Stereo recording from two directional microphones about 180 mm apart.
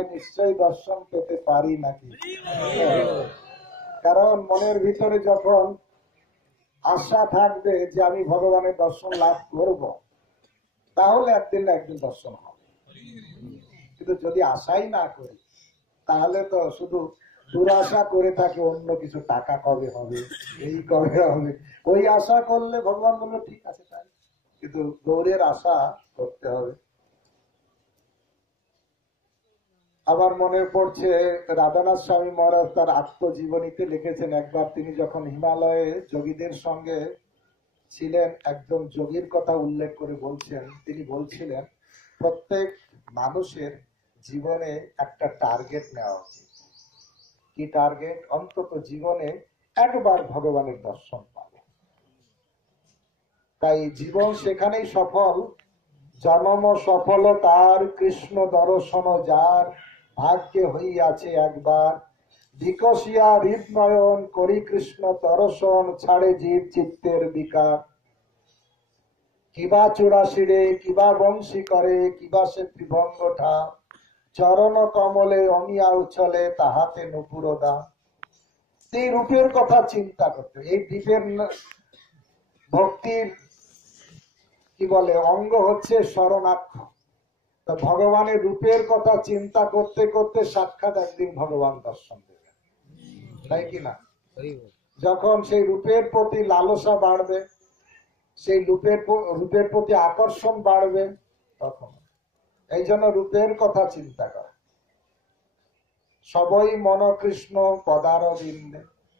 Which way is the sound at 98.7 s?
40° left (ahead or behind).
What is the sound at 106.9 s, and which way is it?
Speech, 40° left (ahead or behind).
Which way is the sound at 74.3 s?
40° left (ahead or behind).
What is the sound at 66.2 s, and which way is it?
Speech, 45° left (ahead or behind).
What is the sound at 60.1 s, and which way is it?
Speech, 35° left (ahead or behind).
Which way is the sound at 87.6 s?
35° left (ahead or behind).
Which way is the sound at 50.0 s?
40° left (ahead or behind).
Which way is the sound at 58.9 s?
40° left (ahead or behind).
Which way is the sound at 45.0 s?
40° left (ahead or behind).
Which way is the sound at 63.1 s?
40° left (ahead or behind).